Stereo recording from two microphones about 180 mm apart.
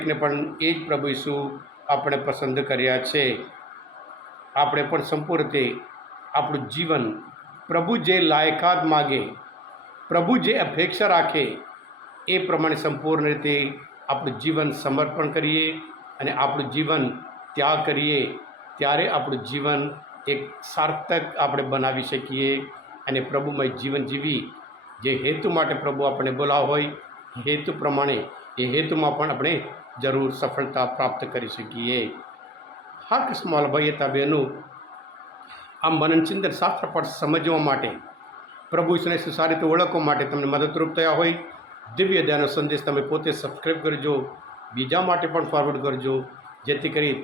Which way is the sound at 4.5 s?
15° right (ahead or behind).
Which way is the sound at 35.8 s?
20° right (ahead or behind).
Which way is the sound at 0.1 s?
15° right (ahead or behind).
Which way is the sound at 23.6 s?
15° right (ahead or behind).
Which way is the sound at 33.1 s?
15° right (ahead or behind).